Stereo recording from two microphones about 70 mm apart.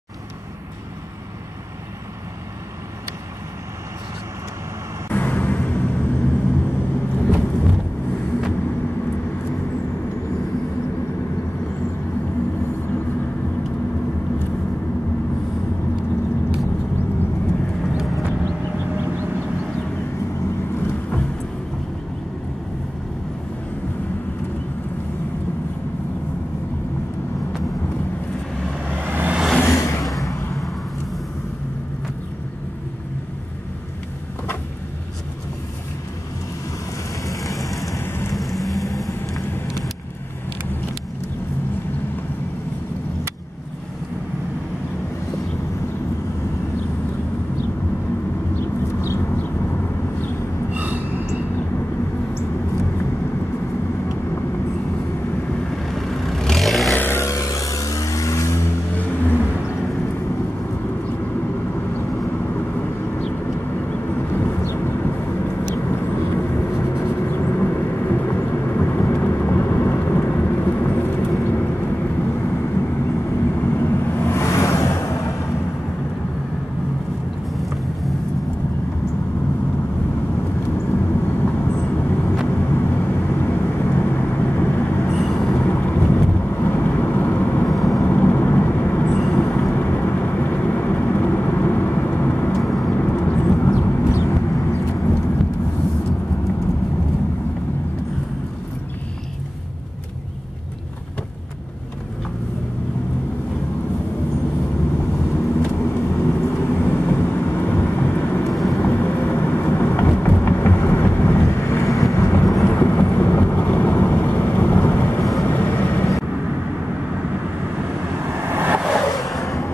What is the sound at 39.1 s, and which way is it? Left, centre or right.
Vehicle, left.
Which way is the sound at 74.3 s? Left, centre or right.
Left.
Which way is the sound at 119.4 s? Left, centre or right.
Left.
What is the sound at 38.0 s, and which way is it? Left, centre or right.
Vehicle, left.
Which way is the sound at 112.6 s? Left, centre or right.
Left.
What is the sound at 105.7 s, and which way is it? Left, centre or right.
Vehicle, left.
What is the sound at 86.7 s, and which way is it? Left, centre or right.
Vehicle, left.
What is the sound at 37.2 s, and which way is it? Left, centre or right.
Vehicle, left.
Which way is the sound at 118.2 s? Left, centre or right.
Right.